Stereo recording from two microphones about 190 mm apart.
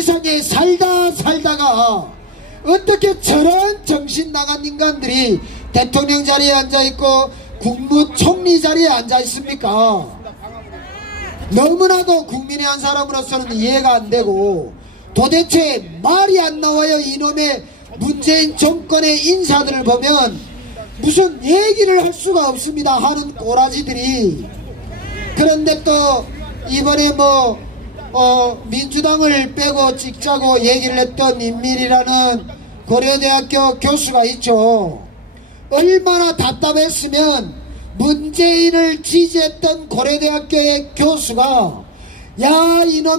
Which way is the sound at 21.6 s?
45° right (ahead or behind).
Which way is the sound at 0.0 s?
40° right (ahead or behind).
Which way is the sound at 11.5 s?
45° right (ahead or behind).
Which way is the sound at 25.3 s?
45° right (ahead or behind).